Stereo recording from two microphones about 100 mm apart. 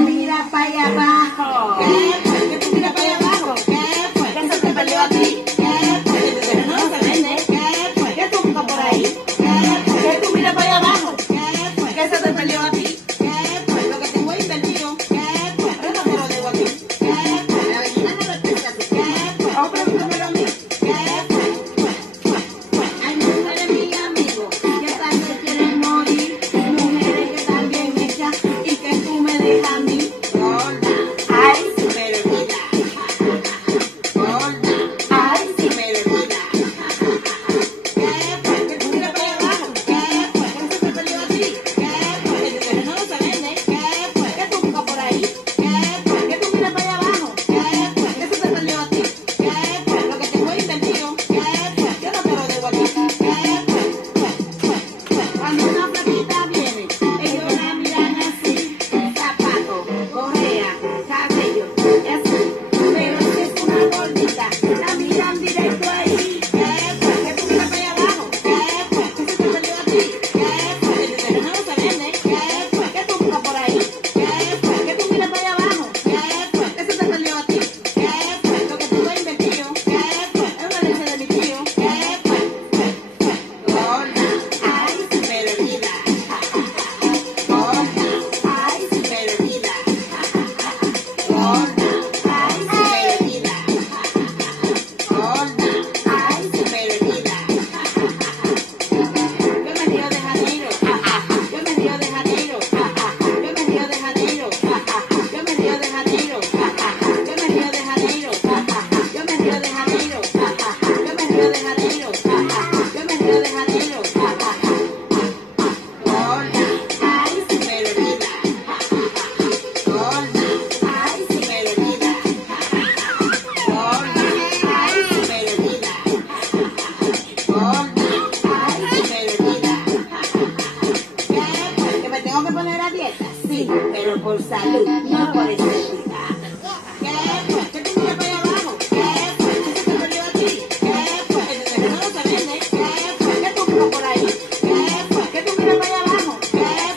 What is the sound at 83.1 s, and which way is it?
Music, 15° right (ahead or behind).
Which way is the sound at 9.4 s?
25° right (ahead or behind).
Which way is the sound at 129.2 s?
15° right (ahead or behind).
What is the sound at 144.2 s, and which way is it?
Music, 25° right (ahead or behind).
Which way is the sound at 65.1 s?
25° right (ahead or behind).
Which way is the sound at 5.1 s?
40° right (ahead or behind).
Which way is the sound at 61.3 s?
10° right (ahead or behind).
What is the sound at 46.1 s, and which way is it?
Music, 15° right (ahead or behind).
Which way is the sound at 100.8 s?
Centre (ahead or behind).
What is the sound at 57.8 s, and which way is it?
Music, 20° right (ahead or behind).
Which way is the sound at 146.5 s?
Centre (ahead or behind).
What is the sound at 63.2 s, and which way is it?
Music, 10° right (ahead or behind).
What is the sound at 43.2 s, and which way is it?
Music, 20° right (ahead or behind).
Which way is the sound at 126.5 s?
20° right (ahead or behind).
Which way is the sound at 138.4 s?
10° right (ahead or behind).